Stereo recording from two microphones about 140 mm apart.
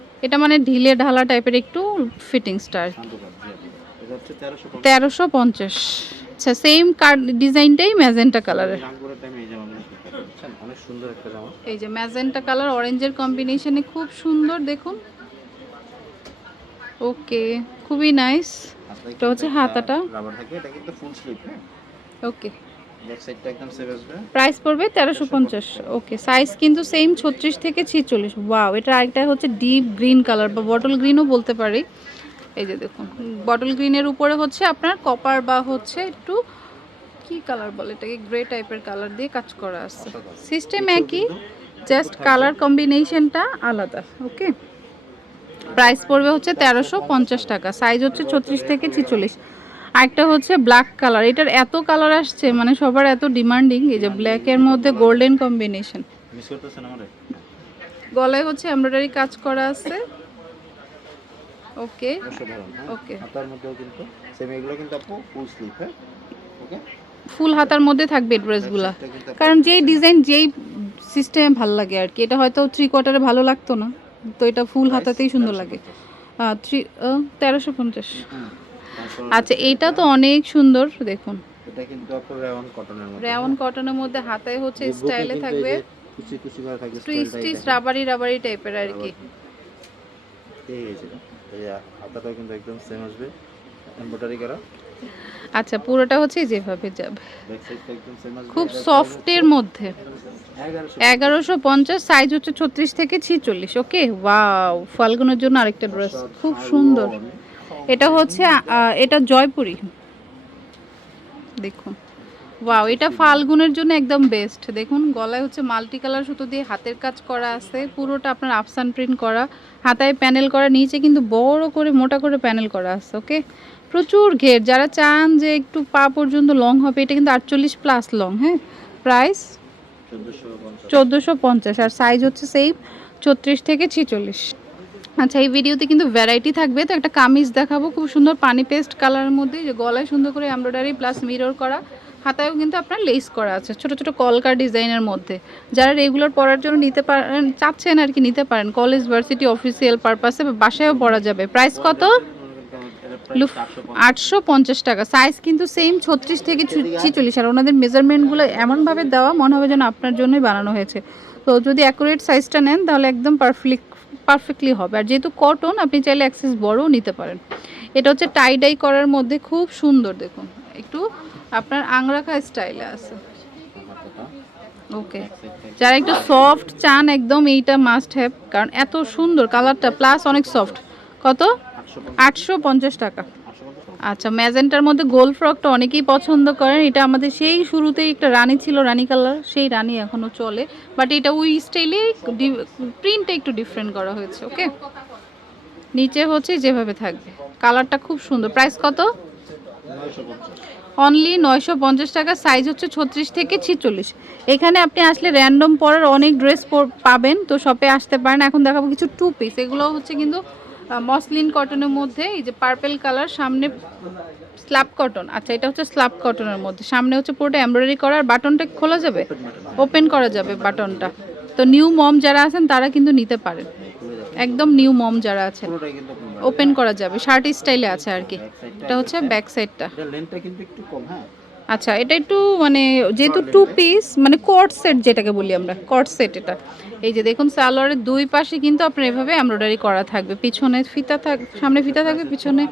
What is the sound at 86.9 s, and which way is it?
Speech, 10° left (ahead or behind).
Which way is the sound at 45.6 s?
10° right (ahead or behind).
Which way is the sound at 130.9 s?
10° right (ahead or behind).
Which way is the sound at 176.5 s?
15° right (ahead or behind).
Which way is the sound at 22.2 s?
10° left (ahead or behind).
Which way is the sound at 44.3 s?
15° right (ahead or behind).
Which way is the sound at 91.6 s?
20° right (ahead or behind).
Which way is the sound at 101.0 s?
Centre (ahead or behind).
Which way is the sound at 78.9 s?
Centre (ahead or behind).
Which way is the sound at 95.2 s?
5° left (ahead or behind).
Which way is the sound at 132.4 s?
20° right (ahead or behind).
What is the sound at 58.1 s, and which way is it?
A woman's voice, 5° left (ahead or behind).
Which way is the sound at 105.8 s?
30° left (ahead or behind).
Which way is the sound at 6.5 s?
5° right (ahead or behind).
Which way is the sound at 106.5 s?
10° left (ahead or behind).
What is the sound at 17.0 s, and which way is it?
A woman's voice, 5° right (ahead or behind).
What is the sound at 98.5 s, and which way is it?
Speech, 5° left (ahead or behind).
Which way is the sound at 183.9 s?
Centre (ahead or behind).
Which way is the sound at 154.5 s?
Centre (ahead or behind).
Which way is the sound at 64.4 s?
15° right (ahead or behind).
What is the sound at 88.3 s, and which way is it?
Speech, 5° left (ahead or behind).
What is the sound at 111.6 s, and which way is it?
Speech, centre (ahead or behind).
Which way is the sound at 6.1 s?
10° left (ahead or behind).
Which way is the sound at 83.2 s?
10° left (ahead or behind).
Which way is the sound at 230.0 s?
15° right (ahead or behind).